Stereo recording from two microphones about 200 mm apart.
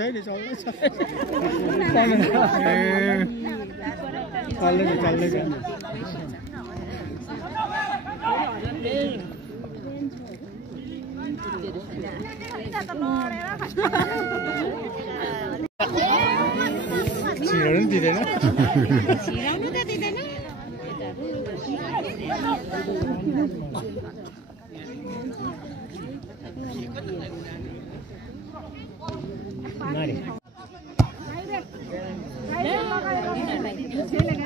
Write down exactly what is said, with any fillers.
चल्दै चल्दै छिराउनु दिँदैन छिराउनु त दिँदैन नारी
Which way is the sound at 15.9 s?
40° right (ahead or behind).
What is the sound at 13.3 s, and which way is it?
Speech, 10° left (ahead or behind).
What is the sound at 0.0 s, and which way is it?
Speech, 65° left (ahead or behind).